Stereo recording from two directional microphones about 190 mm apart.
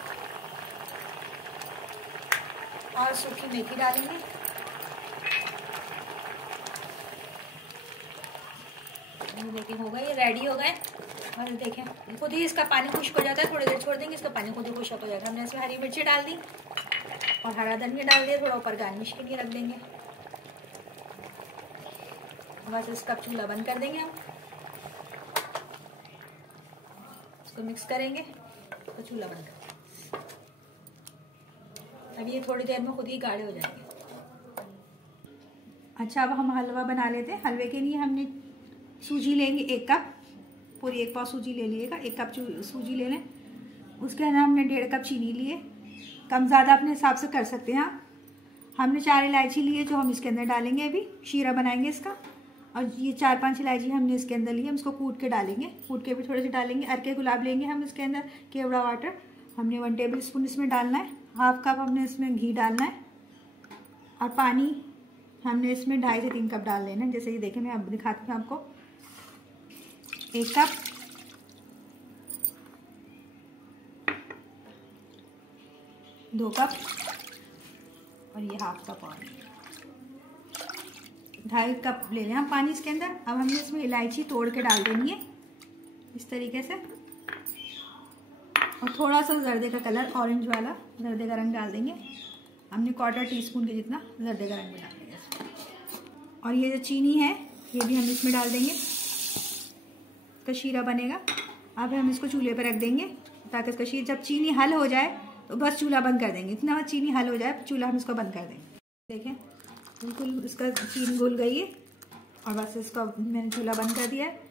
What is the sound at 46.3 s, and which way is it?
A woman's voice, 10° right (ahead or behind).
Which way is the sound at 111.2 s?
15° left (ahead or behind).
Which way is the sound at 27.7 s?
55° right (ahead or behind).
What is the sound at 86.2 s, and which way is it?
Speech, centre (ahead or behind).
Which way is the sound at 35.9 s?
Centre (ahead or behind).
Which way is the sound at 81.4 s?
20° right (ahead or behind).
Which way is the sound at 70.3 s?
10° right (ahead or behind).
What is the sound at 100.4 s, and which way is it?
A woman's voice, 5° left (ahead or behind).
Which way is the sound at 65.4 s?
20° right (ahead or behind).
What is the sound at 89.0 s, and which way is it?
Speech, 25° right (ahead or behind).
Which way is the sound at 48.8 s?
5° right (ahead or behind).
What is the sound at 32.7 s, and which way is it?
A woman's voice, 55° right (ahead or behind).